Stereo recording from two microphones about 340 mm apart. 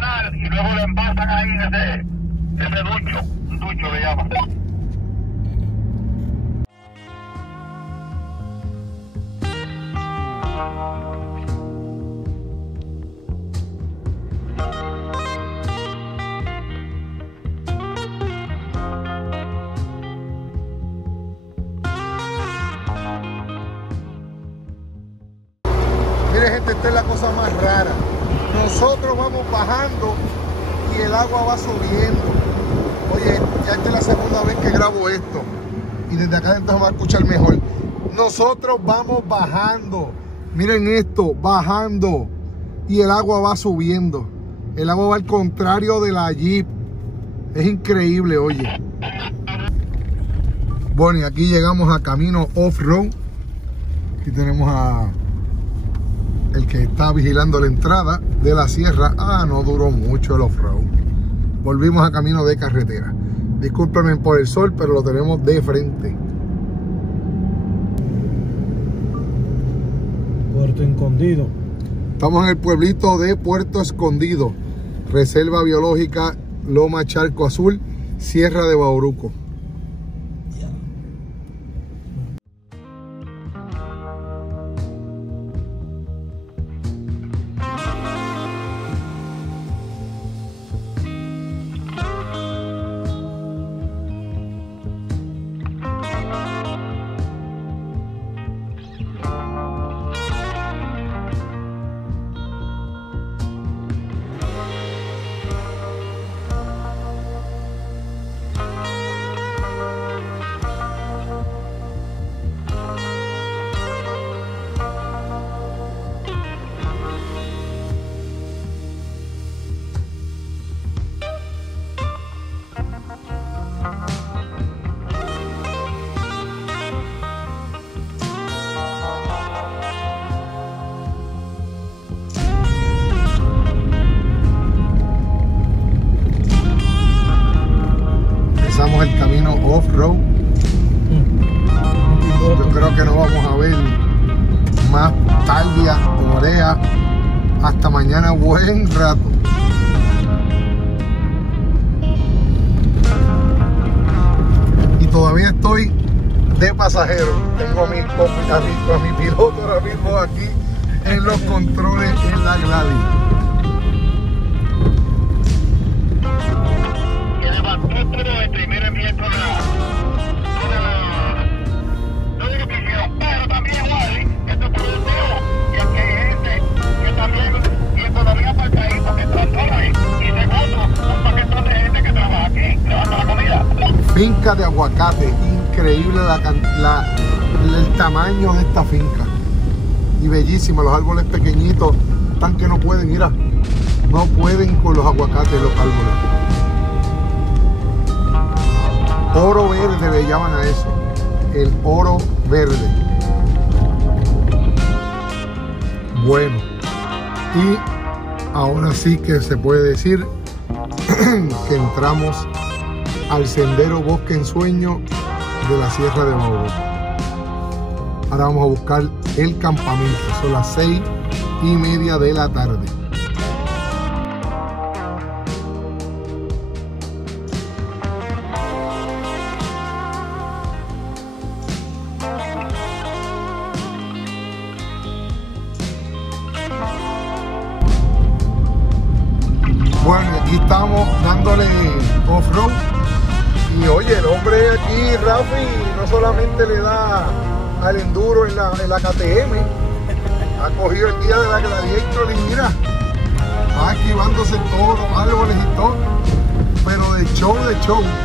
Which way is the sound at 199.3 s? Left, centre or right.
Centre.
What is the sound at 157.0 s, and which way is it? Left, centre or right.
Speech, centre.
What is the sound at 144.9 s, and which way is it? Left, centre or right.
Speech, centre.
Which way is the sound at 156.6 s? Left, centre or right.
Centre.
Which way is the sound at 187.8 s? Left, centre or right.
Centre.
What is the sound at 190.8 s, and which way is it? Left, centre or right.
Speech, centre.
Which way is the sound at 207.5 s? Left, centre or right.
Centre.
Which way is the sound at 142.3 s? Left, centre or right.
Centre.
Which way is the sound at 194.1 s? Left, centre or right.
Centre.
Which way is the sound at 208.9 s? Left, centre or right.
Centre.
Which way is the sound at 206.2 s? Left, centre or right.
Centre.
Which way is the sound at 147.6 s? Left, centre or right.
Centre.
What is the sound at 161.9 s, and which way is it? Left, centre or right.
Speech, centre.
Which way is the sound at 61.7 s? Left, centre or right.
Centre.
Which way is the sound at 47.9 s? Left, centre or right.
Centre.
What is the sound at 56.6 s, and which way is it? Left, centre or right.
Speech, centre.